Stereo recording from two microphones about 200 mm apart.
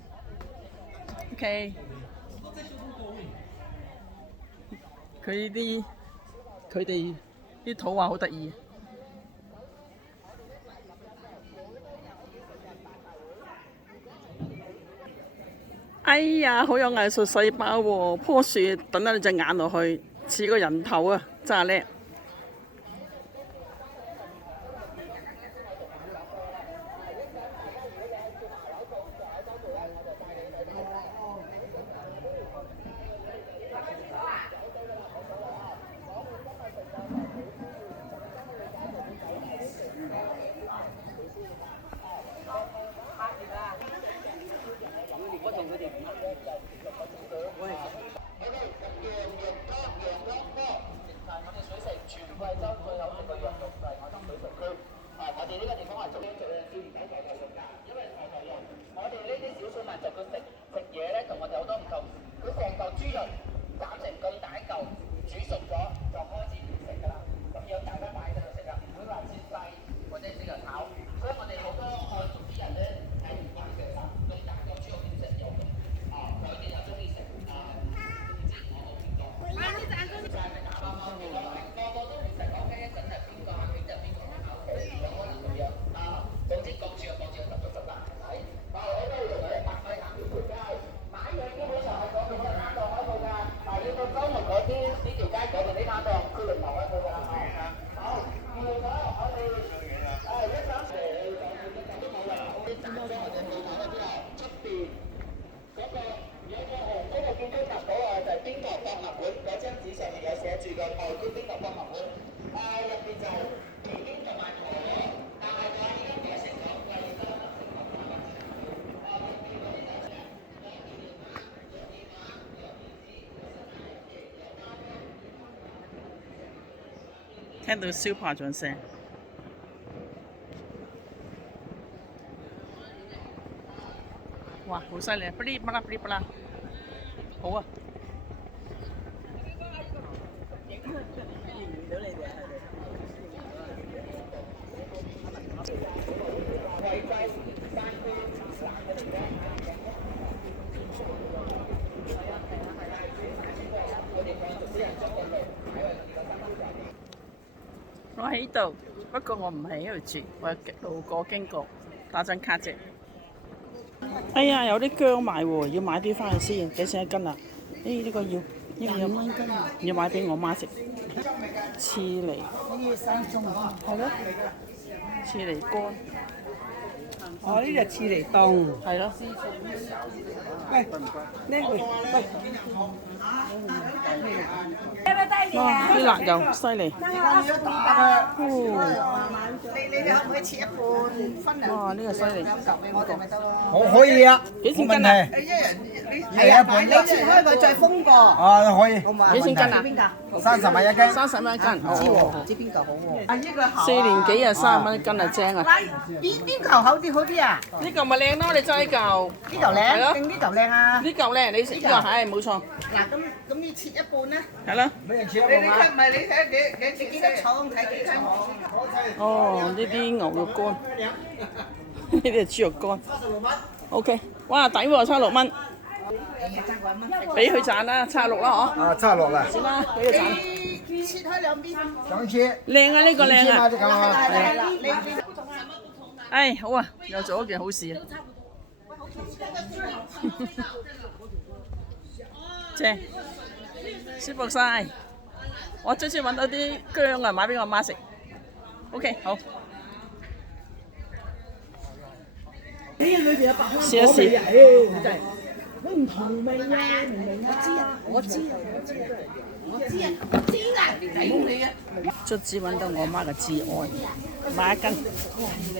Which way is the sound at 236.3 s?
Centre (ahead or behind).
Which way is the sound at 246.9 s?
10° right (ahead or behind).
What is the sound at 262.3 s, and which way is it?
A woman's voice, 10° right (ahead or behind).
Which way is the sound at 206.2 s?
15° left (ahead or behind).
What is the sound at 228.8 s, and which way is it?
A man's voice, 10° right (ahead or behind).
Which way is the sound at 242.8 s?
10° right (ahead or behind).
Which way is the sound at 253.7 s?
60° right (ahead or behind).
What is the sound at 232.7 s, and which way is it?
Speech, 20° right (ahead or behind).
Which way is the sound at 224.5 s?
Centre (ahead or behind).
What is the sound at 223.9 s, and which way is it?
A man's voice, 15° right (ahead or behind).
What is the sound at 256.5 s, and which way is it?
Speech, 55° right (ahead or behind).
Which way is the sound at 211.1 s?
15° right (ahead or behind).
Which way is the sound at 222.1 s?
Centre (ahead or behind).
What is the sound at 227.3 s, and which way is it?
A woman's voice, 5° left (ahead or behind).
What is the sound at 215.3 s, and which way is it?
Speech, 45° left (ahead or behind).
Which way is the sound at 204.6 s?
20° right (ahead or behind).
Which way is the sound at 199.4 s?
10° right (ahead or behind).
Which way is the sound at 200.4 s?
10° right (ahead or behind).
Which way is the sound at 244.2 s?
Centre (ahead or behind).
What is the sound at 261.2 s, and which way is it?
Speech, 60° right (ahead or behind).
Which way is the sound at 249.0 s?
Centre (ahead or behind).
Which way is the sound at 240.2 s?
15° right (ahead or behind).